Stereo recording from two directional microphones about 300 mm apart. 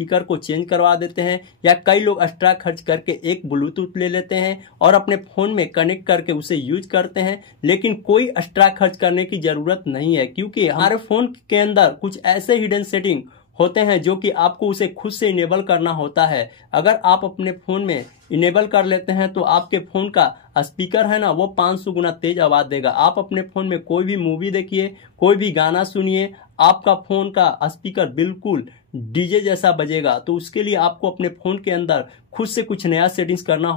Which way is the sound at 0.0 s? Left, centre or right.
Centre.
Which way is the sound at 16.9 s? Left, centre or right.
Centre.